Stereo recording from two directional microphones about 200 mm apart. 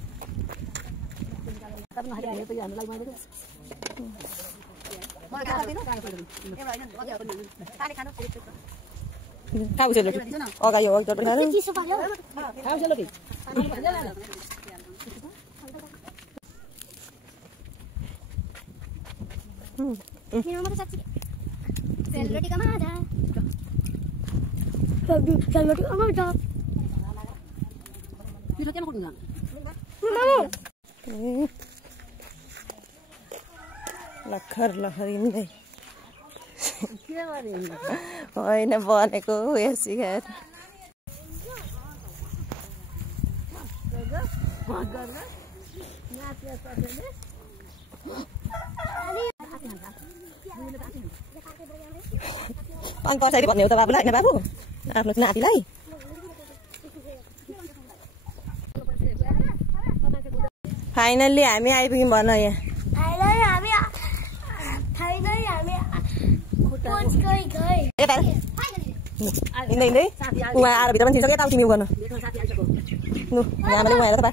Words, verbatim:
Tapi nggak ada itu ya, lagi mana itu? Mau kita kasih tu? Em rồi, nó giờ mình ta đi khăn nó xịt. Kau sih lagi. Oh kayu, itu benar. Kau sih lagi. Hmm. Ini nomor satu. Seloti kemana ada? Seloti kemana ada? Seloti apa kau dengar? Mau. Lakhar laharin deh. Oh ini boneka ya sih kan. Anh con thấy bọn nhiều tao vào lại này bác phụ. À lực nạ thì lấy. Finally हामी आइपुग्यौं भन यहाँ. Finally हामी Finally हामी पहुँचकै गए. यता. हिँड्दै हिँड्दै. उहाँ आएर भित्र पनि छिर्छ के ताउ तिमी गर्नु. नु यहाँ मैले उहाँ हेर त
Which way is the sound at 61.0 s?
5° left (ahead or behind).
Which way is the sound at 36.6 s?
Centre (ahead or behind).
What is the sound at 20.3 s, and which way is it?
Speech, 5° left (ahead or behind).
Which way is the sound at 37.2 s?
10° right (ahead or behind).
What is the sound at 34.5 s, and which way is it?
Speech, 35° left (ahead or behind).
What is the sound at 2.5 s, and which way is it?
Speech, 15° left (ahead or behind).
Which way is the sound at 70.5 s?
10° left (ahead or behind).